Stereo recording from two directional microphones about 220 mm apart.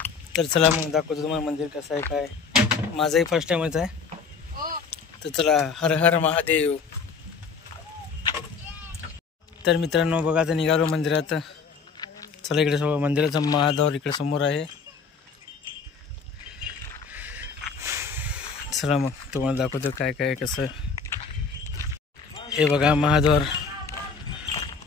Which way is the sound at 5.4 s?
Centre (ahead or behind).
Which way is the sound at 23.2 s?
20° left (ahead or behind).